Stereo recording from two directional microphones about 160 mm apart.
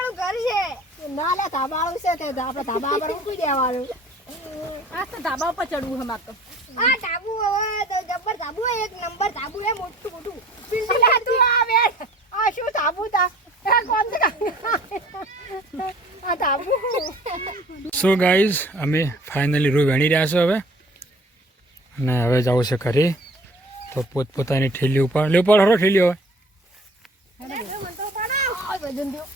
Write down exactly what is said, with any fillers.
ઘર છે ના લે ધાબાળું છે તે આપણે ધાબા પર મૂકી દેવાનું આ તો ધાબા પર ચડવું હમાર તો આ ધાબુ હવે જબ્બર ધાબુ એક નંબર ધાબુ હે મોટું મોટું બિલ્લા તું આવે આ શું ધાબુ તા એ કોણ છે આ ધાબુ સો ગાઈઝ અમે ફાઇનલી રૂ વેણી રહ્યા છો હવે અને હવે જવું છે ઘરે તો પોતપોતાની ઠેલી ઉપર લે ઉપર હરો ઠેલી હોય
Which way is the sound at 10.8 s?
70° left (ahead or behind).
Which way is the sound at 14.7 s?
50° left (ahead or behind).